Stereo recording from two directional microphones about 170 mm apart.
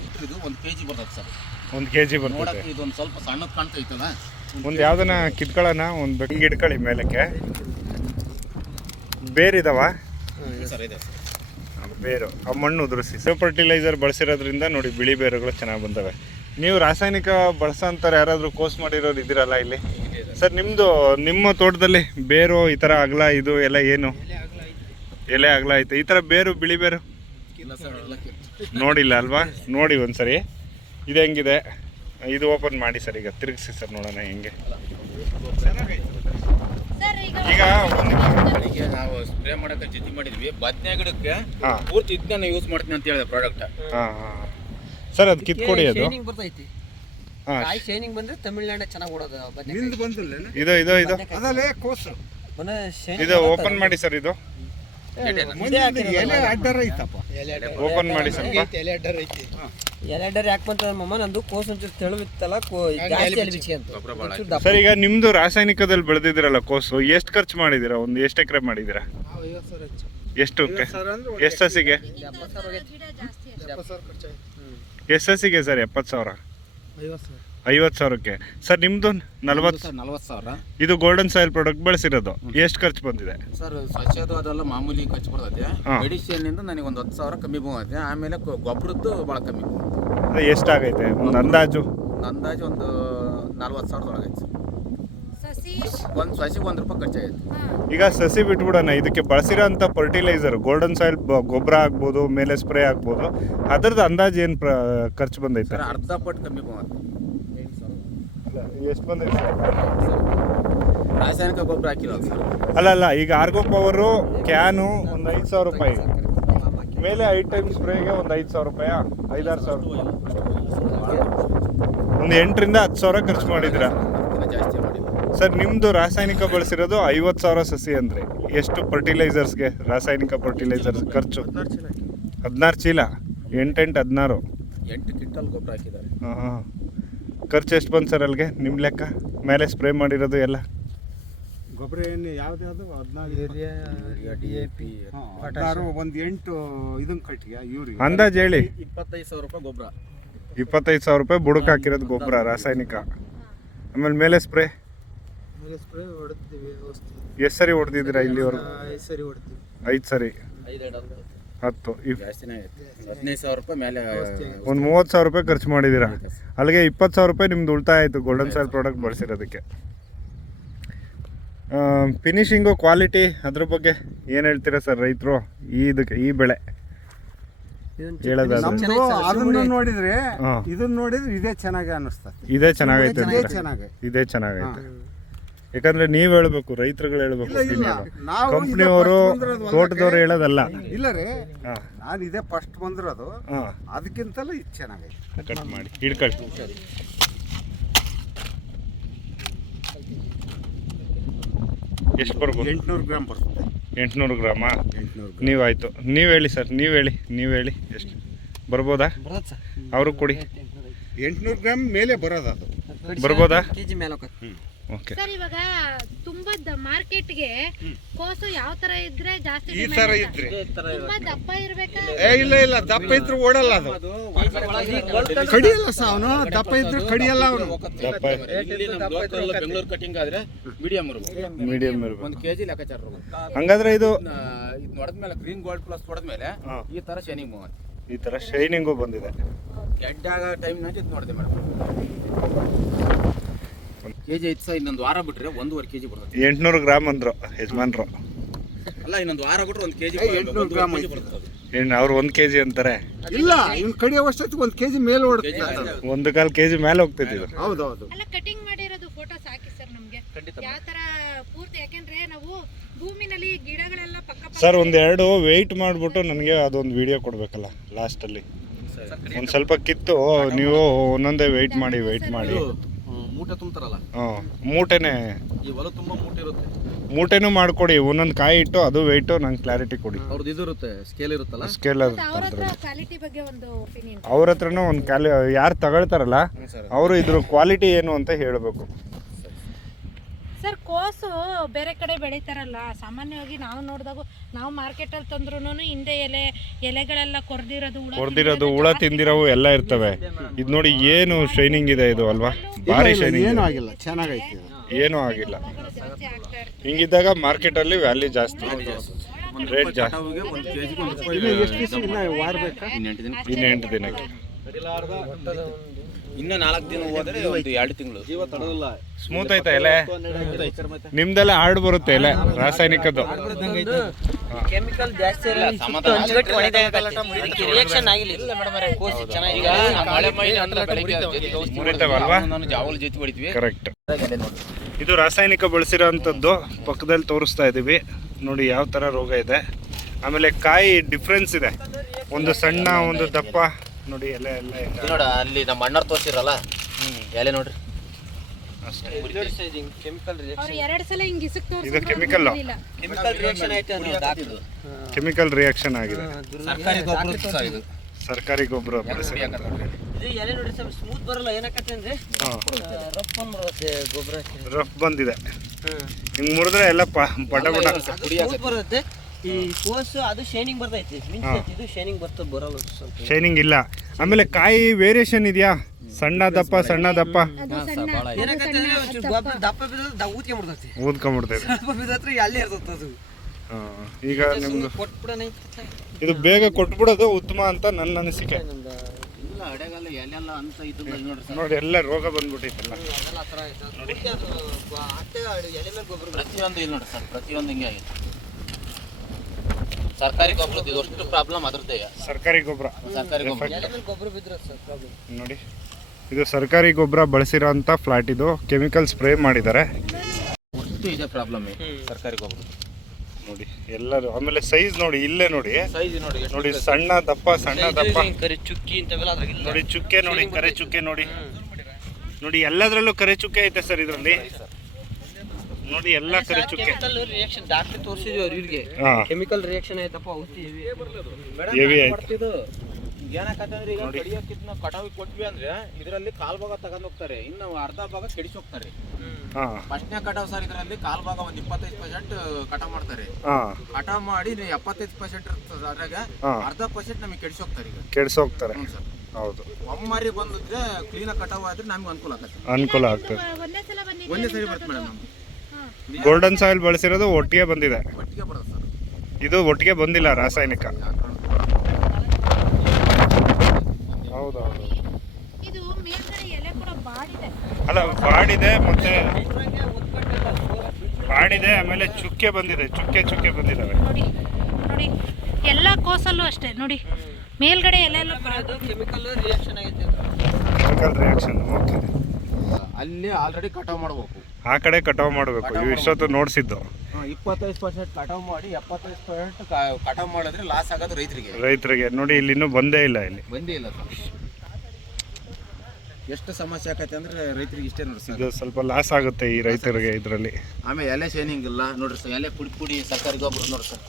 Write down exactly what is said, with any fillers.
ಇದು ಒಂದು ಕೆಜಿ ಬರ್ತದೆ ಸರ್. ಒಂದು ಕೆಜಿ ಬರ್ತದೆ. ನೋಡಕ್ಕೆ ಇದೊಂದು ಸ್ವಲ್ಪ ಸಣ್ಣದು ಕಾಣ್ತಾ ಇತ್ತಲ್ಲ. ಒಂದು ಯಾವ್ದನ್ನ ಕಿತ್ಕೊಳ್ಳೋಣ, ಒಂದು ಹಿಂಗೆ ಇಟ್ಕೊಳ್ಳಿ ಮೇಲಕ್ಕೆ. ಬೇರಿದಾವ ಸರ್? ಇದೆ ಬೇರು. ಆ ಮಣ್ಣು ಉದುರಿಸಿ ಫರ್ಟಿಲೈಸರ್ ಬಳಸಿರೋದ್ರಿಂದ ನೋಡಿ ಬಿಳಿ ಬೇರುಗಳು ಚೆನ್ನಾಗಿ ಬಂದವೆ. ನೀವು ರಾಸಾಯನಿಕ ಬಳಸೋಂಥವ್ರು ಯಾರಾದರೂ ಕೋರ್ಸ್ ಮಾಡಿರೋರು ಇದ್ದೀರಲ್ಲ ಇಲ್ಲಿ ಸರ್? ನಿಮ್ಮದು ನಿಮ್ಮ ತೋಟದಲ್ಲಿ ಬೇರು ಈ ಥರ ಅಗಲ ಇದು ಎಲ್ಲ ಏನು ಎಲೆ ಅಗಲ ಐತೆ? ಈ ಥರ ಬೇರು ಬಿಳಿ ಬೇರು ನೋಡಿಲ್ಲ ಅಲ್ವಾ? ನೋಡಿ ಒಂದು ಸರಿ ಇದು ಹೆಂಗಿದೆ, ಇದು ಓಪನ್ ಮಾಡಿ ಸರ್. ಈಗ ತಿರುಗಿಸಿ ಸರ್ ನೋಡೋಣ ಹೆಂಗೆ. ಈಗ ನಾವು ಸ್ಪ್ರೇ ಮಾಡೋಕೆ ಜೊತೆ ಮಾಡಿದ್ವಿ ಬದನೆ ಗಿಡಕ್ಕೆ ಪೂರ್ತಿ ಇದನ್ನ ಯೂಸ್ ಮಾಡ್ತೀನಿ ಅಂತ ಹೇಳಿದೆ ಪ್ರಾಡಕ್ಟ್. ಹಾಂ ಹಾಂ ಸರ್, ಅದು ಕಿತ್ಕೊಡಿ. ಅದು ಬರ್ತೈತಿ ಕಾಯಿ ಶೈನಿಂಗ್ ಬಂದ್ರೆ ತಮಿಳ್ನಾಡು ಚೆನ್ನಾಗಿ ಓಡೋದು. ಇದು ಇದು ಇದು ಅದಲ್ಲೇ ಕೋಸು ಇದು ಓಪನ್ ಮಾಡಿ ಸರ್. ಇದು ಓಪನ್ ಮಾಡಿ ಸ್ವಲ್ಪ. ಎಲೆ ಅಡ್ಡರ ಐತಿ. ಎಲೆ ಅಡ್ಡರ ಯಾಕೆ ಬಂತಂದ್ರೆ ಮಮ್ಮ ನಂದು ಕೋಸು ಒಂಚೂರು ತೆಳುವಿತ್ತಲ್ಲ ಜಾಸ್ತಿ ಎಲೆ ಬಿಚ್ಚಿ ಅಂತ ಸರ್. ಈಗ ನಿಮ್ದು ರಾಸಾಯನಿಕದಲ್ಲಿ ಬೆಳೆದಿದ್ದೀರಲ್ಲ ಕೋಸು, ಎಷ್ಟು ಖರ್ಚು ಮಾಡಿದ್ದೀರಾ? ಒಂದು ಎಷ್ಟು ಎಕರೆ ಮಾಡಿದ್ದೀರಾ? ಎಷ್ಟು ಎಷ್ಟು ಸಸಿಗೆ? ಎಷ್ಟು ಸಸಿಗೆ ಸರ್? ಎಪ್ಪತ್ತು ಸಾವಿರ ಐವತ್ತು ಸಾವಿರಕ್ಕೆ ಸರ್. ನಿಮ್ದು ನಲ್ವತ್ತು ನಲ್ವತ್ತು ಸಾವಿರ. ಇದು ಗೋಲ್ಡನ್ ಸಾಯಿಲ್ ಪ್ರಾಡಕ್ಟ್ ಬಳಸಿರೋದು. ಎಷ್ಟು ಖರ್ಚು ಬಂದಿದೆ ಸರ್? ಸಸ್ಯದು ಅದೆಲ್ಲ ಮಾಮೂಲಿ ಖರ್ಚು ಬರ್ತದೆ. ಮೆಡಿಸಿನಿಂದ ನನಗೆ ಒಂದು ಹತ್ತು ಸಾವಿರ ಕಮ್ಮಿ ಬಂದಿದೆ. ಆಮೇಲೆ ಗೊಬ್ಬರದ್ದು ಭಾಳ ಕಮ್ಮಿ ಬಂದಿದೆ. ಎಷ್ಟಾಗೈತೆ ಒಂದು ಅಂದಾಜು? ಅಂದಾಜು ಒಂದು ನಲ್ವತ್ತು ಸಾವಿರದೊಳಗೈತೆ ಸರ್. ಒಂದು ಸಸಿಗೆ ಒಂದು ರೂಪಾಯಿ ಖರ್ಚಾಗೈತೆ. ಈಗ ಸಸಿ ಬಿಟ್ಬಿಡೋಣ. ಇದಕ್ಕೆ ಬಳಸಿರೋ ಅಂಥ ಫರ್ಟಿಲೈಸರ್ ಗೋಲ್ಡನ್ ಸಾಯಿಲ್ ಗೊಬ್ಬರ ಆಗ್ಬೋದು, ಮೇಲೆ ಸ್ಪ್ರೇ ಆಗ್ಬೋದು, ಅದರದ್ದು ಅಂದಾಜು ಏನು ಪ್ರ ಖರ್ಚು ಬಂದೈತೆ ಸರ್? ಅರ್ಧ ಪಟ್ಟು ಕಮ್ಮಿ ಬಂದ. ಎಷ್ಟು ಬಂದೈತೆ ಸರ್? ರಾಸಾಯನಿಕ ಗೊಬ್ಬರ ಹಾಕಿಲ್ಲ ಸರ್. ಅಲ್ಲ ಅಲ್ಲ ಈಗ ಆರ್ಗೋ ಪವರು ಕ್ಯಾನು ಒಂದು ಐದು ಸಾವಿರ ರೂಪಾಯಿ ಮೇಲೆ, ಐದು ಟೈಮ್ ಸ್ಪ್ರೇಗೆ ಒಂದು ಐದು ಸಾವಿರ ರೂಪಾಯಿ, ಐದಾರು ಸಾವಿರ ರೂಪಾಯಿ, ಒಂದು ಎಂಟರಿಂದ ಹತ್ತು ಸಾವಿರ ಖರ್ಚು ಮಾಡಿದ್ದೀರಾ ಜಾಸ್ತಿ ಮಾಡಿಲ್ಲ ಸರ್. ನಿಮ್ಮದು ರಾಸಾಯನಿಕ ಬಳಸಿರೋದು ಐವತ್ತು ಸಾವಿರ ಸಸಿ ಅಂದರೆ ಎಷ್ಟು ಫರ್ಟಿಲೈಸರ್ಸ್ಗೆ? ರಾಸಾಯನಿಕ ಫರ್ಟಿಲೈಸರ್ಸ್ ಖರ್ಚು ಹದಿನಾರು ಚೀಲ. ಎಂಟೆಂಟು ಹದಿನಾರು ಎಂಟು ಕ್ವಿಂಟಲ್ ಗೊಬ್ಬರ ಹಾಕಿದ್ದಾರೆ. ಹಾಂ ಹಾಂ ಖರ್ಚು ಎಷ್ಟು ಬಂತು ಸರ್ ಅಲ್ಲಿಗೆ ನಿಮ್ಮ ಲೆಕ್ಕ? ಮೇಲೆ ಸ್ಪ್ರೇ ಮಾಡಿರೋದು ಎಲ್ಲ ಗೊಬ್ಬರ ಏನು ಯಾವ್ದು ಯಾವುದು? ಹದಿನಾರು ಡಿ ಎ ಪಿ ಒಂದು ಎಂಟು ಇದನ್ನು ಕಟ್ಟಿ ಇವ್ರಿಗೆ ಅಂದಾಜು ಹೇಳಿ. ಇಪ್ಪತ್ತೈದು ಸಾವಿರ ರೂಪಾಯಿ ಗೊಬ್ಬರ. ಇಪ್ಪತ್ತೈದು ಸಾವಿರ ರೂಪಾಯಿ ಬುಡಕ್ಕೆ ಹಾಕಿರೋದು ಗೊಬ್ಬರ ರಾಸಾಯನಿಕ. ಆಮೇಲೆ ಮೇಲೆ ಸ್ಪ್ರೇ ಸ್ಪ್ರೇ ಹೊಡೆದ್ವಿ. ಎಷ್ಟು ಸರಿ ಹೊಡೆದಿದ್ದೀರಾ ಇಲ್ಲಿವರೆಗೂ? ಐದು ಸರಿ ಹೊಡೆದ್ವಿ. ಐದು ಸರಿ ಹತ್ತು ಹದಿನೈದು ಸಾವಿರ ರೂಪಾಯಿ ಮೇಲೆ ಒಂದು ಮೂವತ್ತು ಸಾವಿರ ರೂಪಾಯಿ ಖರ್ಚು ಮಾಡಿದ್ದೀರಾ. ಅಲ್ಲಿಗೆ ಇಪ್ಪತ್ತು ಸಾವಿರ ರೂಪಾಯಿ ನಿಮ್ದು ಉಳಿತಾಯ ಆಯಿತು ಗೋಲ್ಡನ್ ಸಾಯಿಲ್ ಪ್ರಾಡಕ್ಟ್ ಬಳಸಿರೋದಕ್ಕೆ. ಫಿನಿಶಿಂಗು ಕ್ವಾಲಿಟಿ ಅದ್ರ ಬಗ್ಗೆ ಏನು ಹೇಳ್ತೀರಾ ಸರ್ ರೈತರು ಈ ಇದಕ್ಕೆ ಈ ಬೆಳೆ ಹೇಳೋದಾದ್ರೆ? ಅದನ್ನು ನೋಡಿದ್ರೆ ಇದನ್ನ ನೋಡಿದ್ರೆ ಇದೇ ಚೆನ್ನಾಗಿ ಅನ್ನಿಸ್ತದೆ. ಇದೇ ಚೆನ್ನಾಗೈತೆ ಇದೇ ಚೆನ್ನಾಗೈತೆ ಯಾಕಂದ್ರೆ ನೀವ್ ಹೇಳ್ಬೇಕು, ರೈತರುಗಳು ಹೇಳ್ಬೇಕು, ಕಂಪ್ನಿಯವರು ತೋಟದವ್ರು ಹೇಳೋದಲ್ಲ. ಇಲ್ಲ ರೀ, ನಾನು ಇದೇ ಫಸ್ಟ್ ಬಂದಿರೋದು, ಅದಕ್ಕಿಂತಲೂ ಇದು ಚೆನ್ನಾಗೈತೆ. ಕಟ್ ಮಾಡಿ ಹಿಡ್ಕೊಳ್ಳಿ. ಎಷ್ಟು ಬರ್ಬೋದು? ಎಂಟುನೂರು ಗ್ರಾಮ್ ಬರ್ತದೆ. ಎಂಟುನೂರು ಗ್ರಾಮಾ? ನೀವು ಆಯಿತು, ನೀವು ಹೇಳಿ ಸರ್, ನೀವು ಹೇಳಿ ನೀವು ಹೇಳಿ ಎಷ್ಟು ಬರ್ಬೋದಾ? ಅವ್ರಿಗೆ ಕೊಡಿ. ಎಂಟುನೂರು ಗ್ರಾಮ್ ಮೇಲೆ ಬರೋದು, ಅದು ಬರ್ಬೋದಾ? ಕೆಜಿ ಮೇಲೆ ಓಕೆ ಸರ್. ಇವಾಗ ತುಂಬಾ ಮಾರ್ಕೆಟ್ಗೆ ಕೋಸು ಯಾವ ತರ ಇದ್ರೆ ಜಾಸ್ತಿ ಈ ತರ ಇದ್ರೆ ತುಂಬಾ ದಪ್ಪ ಇರಬೇಕಾ? ಏ ಇಲ್ಲ ಇಲ್ಲ, ದಪ್ಪ ಇದ್ರೆ ಓಡಲ್ಲ, ಅದು ಕಡಿಯಲ್ಲ ಸರ್. ಅವನು ದಪ್ಪ ಇದ್ರೆ ಕಡಿಯಲ್ಲ. ಅವನು ದಪ್ಪ ಬೆಂಗಳೂರು ಕಟಿಂಗ್ ಆದ್ರೆ ಮೀಡಿಯಂ ಇರಬೇಕು. ಮೀಡಿಯಂ ಇರಬೇಕು. ಒಂದು ಕೆಜಿ ಲೆಕ್ಕಾಚಾರ ಇರಬೇಕು. ಹಂಗಾದ್ರೆ ಇದು ಇದು ನೋಡಿದ್ಮೇಲೆ ಗ್ರೀನ್ ಗೋಲ್ಡ್ ಪ್ಲಸ್ ಹೊಡೆದ್ಮೇಲೆ ಈ ತರ ಶೈನಿಂಗ್ ಮೂವ್ ಈ ತರ ಶೈನಿಂಗು ಬಂದಿದೆ. ಗೆಡ್ಡೆ ಆಗೋ ಟೈಮ್ನಾಗ ಇದು ನೋಡಿದೆ ಮೇಡಮ್. ಕೆಜಿ ಐದು ಸಹ ಇನ್ನೊಂದು ವಾರ ಬಿಟ್ರೆ ಒಂದೂವರೆ ಕೆಜಿ ಬರ್ತದೆ. ಎಂಟುನೂರು ಗ್ರಾಮ್ ಅಂದ್ರು ಯಜಮಾನ್ರು. ಅಲ್ಲ, ಇನ್ನೊಂದು ವಾರ ಬಿಟ್ರೆ ಒಂದು ಕೆಜಿ ಎಂಟುನೂರು ಗ್ರಾಮ್ ಬರ್ತದೆ. ಏನು ಅವ್ರು ಒಂದು ಕೆಜಿ ಅಂತಾರೆ? ಇಲ್ಲ, ಇವ್ನು ಕಡಿಯೋ ಅಷ್ಟೊತ್ತಿಗೆ ಒಂದು ಕೆಜಿ ಮೇಲೆ ಓಡುತ್ತೆ. ಒಂದು ಕಾಲು ಕೆಜಿ ಮೇಲೆ ಹೋಗ್ತೈತಿ ಇದು. ಹೌದೌದು. ಅಲ್ಲ, ಕಟಿಂಗ್ ಮಾಡಿರೋದು ಫೋಟೋಸ್ ಹಾಕಿ. ನಮ್ಗೆ ಯಾವ ತರ ಪೂರ್ತಿ, ಯಾಕೆಂದ್ರೆ ನಾವು ಭೂಮಿನಲ್ಲಿ ಗಿಡಗಳೆಲ್ಲ ಪಕ್ಕ ಸರ್ ಒಂದೆರಡು ವೆಯ್ಟ್ ಮಾಡಿಬಿಟ್ಟು ನನಗೆ ಅದೊಂದು ವಿಡಿಯೋ ಕೊಡಬೇಕಲ್ಲ ಲಾಸ್ಟಲ್ಲಿ ಒಂದು ಸ್ವಲ್ಪ ಕಿತ್ತು ನೀವು ಒಂದೊಂದೇ ವೆಯ್ಟ್ ಮಾಡಿ ವೆಯ್ಟ್ ಮಾಡಿ ಮೂಟೆ ತುಂಬ್ತಾರಲ್ಲ ಹಾಂ ಮೂಟೆನೇ ಈ ಹೊಲ ತುಂಬ ಮೂಟೆ ಇರುತ್ತೆ ಮೂಟೆನೂ ಮಾಡ್ಕೊಡಿ ಒಂದೊಂದು ಕಾಯಿ ಇಟ್ಟು ಅದು ವೆಯ್ಟು ನಂಗೆ ಕ್ಲಾರಿಟಿ ಕೊಡಿ ಅವ್ರದ್ದು ಇದು ಇರುತ್ತೆ ಸ್ಕೇಲ್ ಇರುತ್ತಲ್ಲ ಸ್ಕೇಲ್ ಕ್ವಾಲಿಟಿ ಬಗ್ಗೆ ಒಂದು ಒಪಿನಿಯನ್ ಅವ್ರ ಹತ್ರನೂ ಒಂದು ಕ್ಯಾಲಿ ಯಾರು ತಗೊಳ್ತಾರಲ್ಲ ಅವರು ಇದ್ರ ಕ್ವಾಲಿಟಿ ಏನು ಅಂತ ಹೇಳಬೇಕು ಸರ್. ಕೋಸು ಬೇರೆ ಕಡೆ ಬೆಳೀತಾರಲ್ಲ ಸಾಮಾನ್ಯವಾಗಿ ನಾವು ನೋಡಿದಾಗ ನಾವು ಮಾರ್ಕೆಟಲ್ಲಿ ತಂದ್ರೂ ಹಿಂದೆ ಎಲೆ ಎಲೆಗಳೆಲ್ಲ ಕೊರ್ದಿರೋದು ಕೊರ್ದಿರೋದು ಹುಳ ತಿಂದಿರೋವು ಎಲ್ಲ ಇರ್ತವೆ. ಇದು ನೋಡಿ ಏನು ಶೈನಿಂಗ್ ಇದೆ ಇದು ಅಲ್ವಾ, ಭಾರಿ ಶೈನಿಂಗ್, ಏನೂ ಆಗಿಲ್ಲ, ಚೆನ್ನಾಗೈತೆ, ಏನೂ ಆಗಿಲ್ಲ. ಹಿಂಗಿದ್ದಾಗ ಮಾರ್ಕೆಟಲ್ಲಿ ವ್ಯಾಲ್ಯೂ ಜಾಸ್ತಿ, ರೇಟ್ ಜಾಸ್ತಿ. ಇನ್ನು ಎಂಟು ದಿನಕ್ಕೆ ಇನ್ನು ನಾಲ್ಕು ದಿನ ಹೋದ್ರೆ ಒಂದು ಎರಡು ತಿಂಗಳು ಜೀವ ತಡೋದಿಲ್ಲ. ಸ್ಮೂತ್ ಐತೆ ಎಲೆ, ನಿಮ್ದೆಲ್ಲ ಹಾರ್ಡ್ ಬರುತ್ತೆ ಎಲೆ, ರಾಸಾಯನಿಕದ್ದು ಕೆಮಿಕಲ್ ಜಾಸ್ತಿ ಮುರಿತಾವಲ್ವಾ, ಕರೆಕ್ಟ್. ಇದು ರಾಸಾಯನಿಕ ಬಳಸಿರೋ ಅಂಥದ್ದು ಪಕ್ಕದಲ್ಲಿ ತೋರಿಸ್ತಾ ಇದ್ದೀವಿ ನೋಡಿ ಯಾವ ಥರ ರೋಗ ಇದೆ. ಆಮೇಲೆ ಕಾಯಿ ಡಿಫ್ರೆನ್ಸ್ ಇದೆ, ಒಂದು ಸಣ್ಣ ಒಂದು ದಪ್ಪ ನೋಡಿ ಎಲೆ ಎಲ್ಲ ನೋಡ. ಅಲ್ಲಿ ನಮ್ಮ ಅಣ್ಣರ್ ತೋರಿಸಿರಲ್ಲ ಎಲೆ ನೋಡ್ರಿ, ಇದು ಕೆಮಿಕಲ್ ಕೆಮಿಕಲ್ ರಿಯಾಕ್ಷನ್ ಆಗಿದೆ. ಸರ್ಕಾರಿ ಗೊಬ್ಬರ ರಫ್ ಬಂದಿದೆ, ಹಿಂಗ್ ಮುರಿದ್ರೆ ಎಲ್ಲ ಪಟ ಪಟ ಬರುತ್ತೆ. ಈ ಕೋಸು ಅದು ಶೈನಿಂಗ್ ಬರ್ತೈತಿ, ಇದು ಶೈನಿಂಗ್ ಬರ್ತದೆ, ಬರಲ್ಲ ಸ್ವಲ್ಪ ಶೈನಿಂಗ್ ಇಲ್ಲ. ಆಮೇಲೆ ಕಾಯಿ ವೇರಿಯೇಷನ್ ಇದೆಯಾ, ಸಣ್ಣ ದಪ್ಪ ಸಣ್ಣ ದಪ್ಪ ಊದ್ಕೊಂಡ್ಬಿಡ್ತೈತಿ. ಈಗ ನಿಮ್ದು ಇದು ಬೇಗ ಕೊಟ್ಬಿಡೋದು ಉತ್ತಮ ಅಂತ ನನ್ನ ಅನಿಸಿಕೆ. ನೋಡಿ ಎಲ್ಲ ರೋಗ ಬಂದ್ಬಿಟ್ಟೈತಲ್ಲ ನೋಡಿ, ಪ್ರತಿಯೊಂದು ಇಲ್ಲ ನೋಡಿ ಸರ್, ಪ್ರತಿಯೊಂದು ಹಿಂಗೆ ಆಗಿದೆ. ಸರ್ಕಾರಿ ಗೊಬ್ಬರ ಇದಷ್ಟು ಪ್ರಾಬ್ಲಮ್ ಅದ್ರದ್ದೇ, ಸರ್ಕಾರಿ ಗೊಬ್ಬರ ಸರ್ಕಾರಿ ಗೊಬ್ಬರ ಬಿದ್ರೆ ಸರ್ ಪ್ರಾಬ್ಲಮ್ ನೋಡಿ. ಇದು ಸರ್ಕಾರಿ ಗೊಬ್ಬರ ಬಳಸಿರೋ ಅಂತ ಫ್ಲಾಟ್, ಇದು ಕೆಮಿಕಲ್ ಸ್ಪ್ರೇ ಮಾಡಿದ್ದಾರೆ, ಅಷ್ಟು ಇದೆ ಪ್ರಾಬ್ಲಮ್ ಸರ್ಕಾರಿ ಗೊಬ್ಬರ ನೋಡಿ ಎಲ್ಲರೂ. ಆಮೇಲೆ ಸೈಜ್ ನೋಡಿ, ಇಲ್ಲೇ ನೋಡಿ ಸೈಜ್ ನೋಡಿ, ನೋಡಿ ಸಣ್ಣ ದಪ್ಪ ಸಣ್ಣ ದಪ್ಪ ಕರೆ ಚುಕ್ಕಿ ಇಂತವೆಲ್ಲ ನೋಡಿ, ಚುಕ್ಕೆ ನೋಡಿ, ಕರೆ ಚುಕ್ಕೆ ನೋಡಿ, ನೋಡಿ ಎಲ್ಲದರಲ್ಲೂ ಕರೆ ಚುಕ್ಕೆ ಐತೆ ಸರ್ ಇದರಲ್ಲಿ ನೋಡಿ, ಎಲ್ಲ ಕರೆ ಚುಕ್ಕೆ. ರಿಯಾಕ್ಷನ್ ಡಾಕ್ಟರ್ ತೋರಿಸಿದ್ವಿ ಅವ್ರಿಗೆ, ಕೆಮಿಕಲ್ ರಿಯಾಕ್ಷನ್ ಆಯ್ತಪ್ಪ, ಔಷಧಿ ಹೆವಿ ಆಯ್ತು. ಏನಕ್ಕಂತಂದ್ರೆ ಈಗ ಕಡಿಯೋಕ್ಕಿಂತ ಕಟಾವಿಗೆ ಕೊಟ್ವಿ ಅಂದ್ರೆ ಇದರಲ್ಲಿ ಕಾಲ್ ಭಾಗ ತಗೊಂಡ್ ಹೋಗ್ತಾರೆ, ಇನ್ನು ಅರ್ಧ ಭಾಗ ಕೆಡಿಸಿ ಹೋಗ್ತಾರೆ. ಫಸ್ಟ್ನೇ ಕಟಾವ್ ಸರ್ ಇದರಲ್ಲಿ ಕಾಲ್ ಭಾಗ ಒಂದ್ ಇಪ್ಪತ್ತೈದು ಪರ್ಸೆಂಟ್ ಕಟಾವ್ ಮಾಡ್ತಾರೆ, ಕಟಾವ್ ಮಾಡಿ ಎಪ್ಪತ್ತೈದು ಪರ್ಸೆಂಟ್ ಇರ್ತದೆ, ಅದ್ರಾಗ ಅರ್ಧ ಪರ್ಸೆಂಟ್ ನಮಗೆ ಕೆಡಿಸಿ ಹೋಗ್ತಾರೆ, ಈಗ ಕೆಡಿಸಿ ಹೋಗ್ತಾರೆ. ಹೌದು, ಒಮ್ಮಾರಿ ಬಂದಿದ್ರೆ ಕ್ಲೀನ್ ಕಟಾವ್ ಆದ್ರೆ ನಮ್ಗೆ ಅನುಕೂಲ ಆಗ್ತದೆ, ಅನುಕೂಲ ಆಗ್ತದೆ. ಒಂದೇ ಸರಿ ಬರ್ತದೆ ಮೇಡಮ್. ನಮ್ಗೆ ಗೋಲ್ಡನ್ ಸಾಯಿಲ್ ಬಳಸಿರೋದು ಒಟ್ಟಿಗೆ ಬಂದಿದೆ, ಒಟ್ಟಿಗೆ ಬರುತ್ತೆ ಸರ್, ಇದು ಒಟ್ಟಿಗೆ ಬಂದಿಲ್ಲ ರಾಸಾಯನಿಕ. ಹೌದೌದು, ಇದು ಮೇಲ್ಗಡೆ ಎಲೆ ಕೂಡ ಬಾಡಿದೆ, ಅಲ್ಲ ಬಾಡಿದೆ, ಮತ್ತೆ ಬಾಡಿದೆ, ಆಮೇಲೆ ಚುಕ್ಕೆ ಬಂದಿದೆ, ಚುಕ್ಕೆ ಚುಕ್ಕೆ ಬಂದಿದ್ದಾವೆ ನೋಡಿ. ನೋಡಿ ಎಲ್ಲ ಕೋಸಲ್ಲೂ ಅಷ್ಟೇ ನೋಡಿ, ಮೇಲ್ಗಡೆ ಎಲೆ ಎಲ್ಲ ಕೆಮಿಕಲ್ ರಿಯಾಕ್ಷನ್ ಆಗೈತೆ, ಕೆಮಿಕಲ್ ರಿಯಾಕ್ಷನ್. ಓಕೆ, ಅಲ್ಲಿ ಆಲ್ರೆಡಿ ಕಟಾವ್ ಮಾಡಬೇಕು, ಆ ಕಡೆ ಕಟಾವ್ ಮಾಡಬೇಕು. ಇಷ್ಟೊತ್ತು ನೋಡಿಸಿದ್ದು ಇಪ್ಪತ್ತೈದು ಪರ್ಸೆಂಟ್ ಕಟಾವ್ ಮಾಡಿ ಎಪ್ಪತ್ತೈದು ಪರ್ಸೆಂಟ್ ಕಟಾವ್ ಮಾಡಿದ್ರೆ ಲಾಸ್ ಆಗೋದು ರೈತರಿಗೆ. ರೈತರಿಗೆ ನೋಡಿ, ಇಲ್ಲಿ ಇನ್ನೂ ಬಂದೇ ಇಲ್ಲ, ಇಲ್ಲಿ ಬಂದೇ ಇಲ್ಲ. ಎಷ್ಟು ಸಮಸ್ಯೆ ಆಕೈತೆ ಅಂದ್ರೆ ರೈತರಿಗೆ ಇಷ್ಟೇ ನೋಡಿ ಸರ್, ಇದು ಸ್ವಲ್ಪ ಲಾಸ್ ಆಗುತ್ತೆ ಈ ರೈತರಿಗೆ ಇದರಲ್ಲಿ. ಆಮೇಲೆ ಎಲೆ ಶೈನಿಂಗ್ ಇಲ್ಲ ನೋಡ್ರಿ ಸರ್, ಎಲೆ ಪುಡಿ ಪುಡಿ ಸರ್ಕಾರಿ ಗೊಬ್ಬರ ನೋಡ್ರಿ ಸರ್,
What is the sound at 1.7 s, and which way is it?
Speech, 5° left (ahead or behind).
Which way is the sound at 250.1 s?
40° left (ahead or behind).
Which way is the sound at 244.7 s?
40° left (ahead or behind).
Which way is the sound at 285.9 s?
10° right (ahead or behind).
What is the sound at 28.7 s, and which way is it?
Speech, 20° left (ahead or behind).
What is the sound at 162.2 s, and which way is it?
Speech, 65° left (ahead or behind).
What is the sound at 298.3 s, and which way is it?
Speech, 25° left (ahead or behind).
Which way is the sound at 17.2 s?
Centre (ahead or behind).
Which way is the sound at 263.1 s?
75° left (ahead or behind).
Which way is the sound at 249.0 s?
70° left (ahead or behind).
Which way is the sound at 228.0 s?
55° left (ahead or behind).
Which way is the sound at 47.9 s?
65° left (ahead or behind).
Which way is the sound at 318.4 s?
20° right (ahead or behind).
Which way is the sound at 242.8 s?
Centre (ahead or behind).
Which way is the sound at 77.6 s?
15° left (ahead or behind).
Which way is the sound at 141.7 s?
50° right (ahead or behind).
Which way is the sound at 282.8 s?
75° right (ahead or behind).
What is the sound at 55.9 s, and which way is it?
Speech, 90° left.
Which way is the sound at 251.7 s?
20° left (ahead or behind).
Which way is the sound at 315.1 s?
40° right (ahead or behind).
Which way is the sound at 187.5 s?
40° right (ahead or behind).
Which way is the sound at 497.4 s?
55° left (ahead or behind).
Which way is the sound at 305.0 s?
25° left (ahead or behind).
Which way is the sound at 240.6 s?
20° left (ahead or behind).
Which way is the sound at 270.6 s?
20° left (ahead or behind).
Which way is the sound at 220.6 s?
20° right (ahead or behind).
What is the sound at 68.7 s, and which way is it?
Speech, 15° left (ahead or behind).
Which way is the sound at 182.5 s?
30° left (ahead or behind).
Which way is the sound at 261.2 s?
70° left (ahead or behind).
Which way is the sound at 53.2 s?
20° left (ahead or behind).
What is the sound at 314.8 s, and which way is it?
Speech, 25° right (ahead or behind).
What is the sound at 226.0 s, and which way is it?
Speech, 50° left (ahead or behind).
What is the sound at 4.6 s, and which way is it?
Speech, 10° left (ahead or behind).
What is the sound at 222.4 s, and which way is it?
Speech, 90° left.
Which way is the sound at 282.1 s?
30° right (ahead or behind).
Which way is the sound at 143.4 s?
5° right (ahead or behind).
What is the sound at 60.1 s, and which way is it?
Speech, 30° left (ahead or behind).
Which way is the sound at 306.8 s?
30° left (ahead or behind).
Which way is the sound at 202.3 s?
25° left (ahead or behind).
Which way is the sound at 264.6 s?
45° left (ahead or behind).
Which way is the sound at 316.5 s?
80° left.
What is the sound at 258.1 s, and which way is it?
Vehicle, 55° left (ahead or behind).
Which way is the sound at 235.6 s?
5° right (ahead or behind).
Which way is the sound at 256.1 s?
30° left (ahead or behind).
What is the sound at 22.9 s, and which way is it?
Speech, 15° left (ahead or behind).